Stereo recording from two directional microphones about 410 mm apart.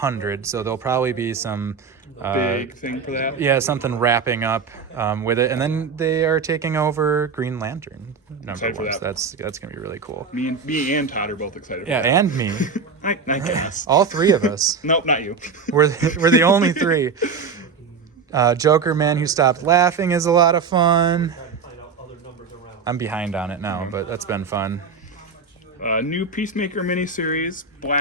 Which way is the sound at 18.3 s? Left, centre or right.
Centre.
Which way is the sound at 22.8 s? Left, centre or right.
Centre.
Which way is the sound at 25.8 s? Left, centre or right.
Centre.